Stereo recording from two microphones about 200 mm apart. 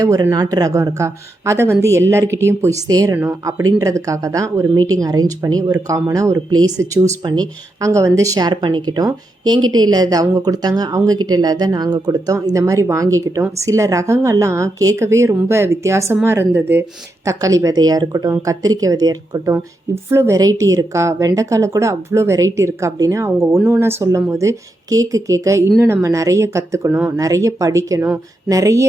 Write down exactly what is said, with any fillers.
ஒரு நாட்டு ரகம் இருக்கா, அதை வந்து எல்லாருக்கிட்டையும் போய் சேரணும் அப்படின்றதுக்காக தான் ஒரு மீட்டிங் அரேஞ்ச் பண்ணி ஒரு காமனாக ஒரு பிளேஸை சூஸ் பண்ணி அங்கே வந்து ஷேர் பண்ணிக்கிட்டோம். என்கிட்ட இல்லாத அவங்க கொடுத்தாங்க, அவங்கக்கிட்ட இல்லாத நாங்கள் கொடுத்தோம், இந்த மாதிரி வாங்கிக்கிட்டோம். சில ரகங்கள்லாம் கேட்கவே ரொம்ப வித்தியாசமாக இருந்தது. தக்காளி விதையாக இருக்கட்டும், கத்திரிக்காய் விதையாக இருக்கட்டும், இவ்வளோ வெரைட்டி இருக்கா, வெண்டைக்காயில் கூட அவ்வளோ வெரைட்டி இருக்கா அப்படின்னு அவங்க ஒன்று ஒன்றா சொல்லும் போது கேட்க கேட்க இன்னும் நம்ம நிறைய கற்றுக்கணும், நிறைய படிக்கணும், நிறைய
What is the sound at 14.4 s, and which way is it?
Speech, 15° right (ahead or behind).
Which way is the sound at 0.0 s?
15° right (ahead or behind).